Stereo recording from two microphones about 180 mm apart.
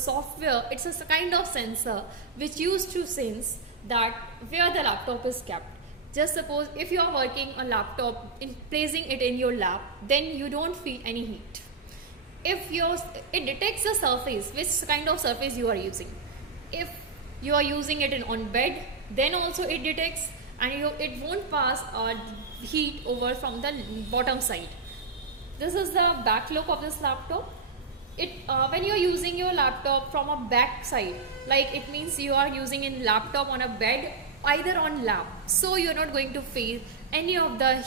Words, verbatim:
software, it's a kind of sensor which used to sense that where the laptop is kept. Just suppose if you are working on laptop, in placing it in your lap, then you don't feel any heat. If your it detects the surface, which kind of surface you are using. If you are using it in on bed, then also it detects, and you, it won't pass uh, heat over from the bottom side. This is the back look of this laptop. It uh, when you are using your laptop from a back side, like it means you are using in laptop on a bed, either on lap, so you're not going to feel any of the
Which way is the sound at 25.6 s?
60° right (ahead or behind).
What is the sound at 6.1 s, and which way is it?
A woman's voice, 55° right (ahead or behind).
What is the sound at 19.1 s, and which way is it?
A woman's voice, 40° right (ahead or behind).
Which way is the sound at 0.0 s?
65° right (ahead or behind).